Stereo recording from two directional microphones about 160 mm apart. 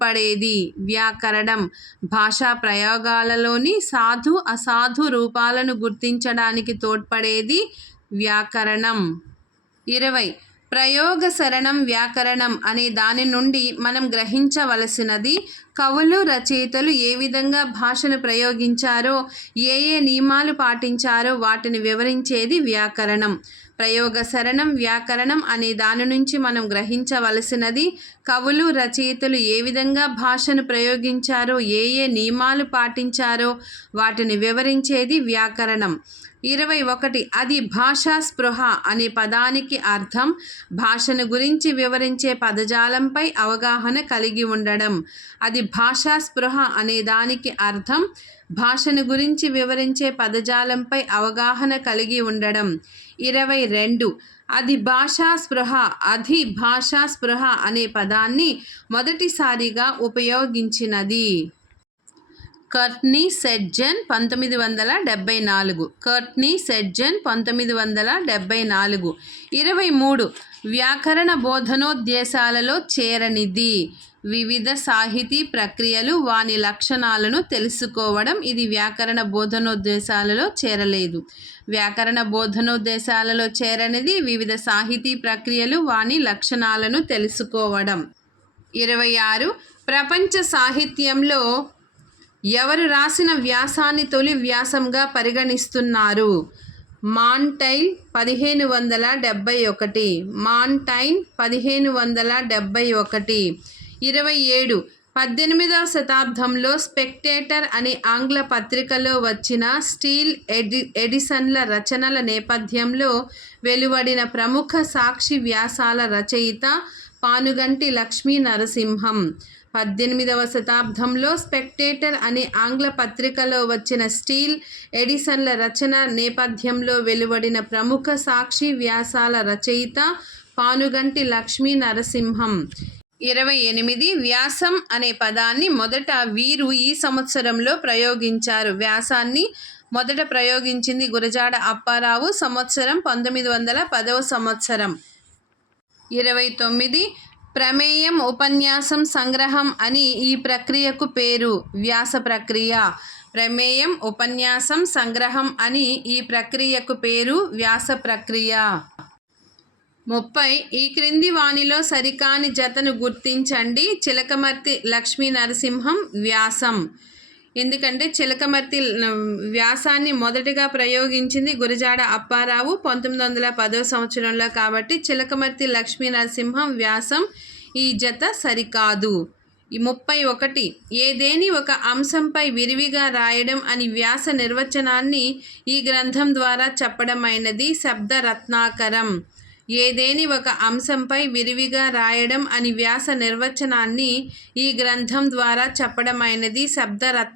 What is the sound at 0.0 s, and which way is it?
A woman's voice, 15° right (ahead or behind).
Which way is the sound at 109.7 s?
25° right (ahead or behind).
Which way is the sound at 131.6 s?
20° right (ahead or behind).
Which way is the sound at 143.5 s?
20° right (ahead or behind).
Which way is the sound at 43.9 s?
20° right (ahead or behind).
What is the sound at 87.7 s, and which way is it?
A woman's voice, 20° right (ahead or behind).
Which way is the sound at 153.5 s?
25° right (ahead or behind).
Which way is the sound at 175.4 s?
20° right (ahead or behind).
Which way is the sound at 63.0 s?
15° right (ahead or behind).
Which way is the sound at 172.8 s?
20° right (ahead or behind).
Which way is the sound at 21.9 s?
15° right (ahead or behind).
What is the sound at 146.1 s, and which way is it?
A woman's voice, 15° right (ahead or behind).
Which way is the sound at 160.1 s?
20° right (ahead or behind).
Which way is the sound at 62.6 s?
15° right (ahead or behind).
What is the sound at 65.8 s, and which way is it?
Speech, 15° right (ahead or behind).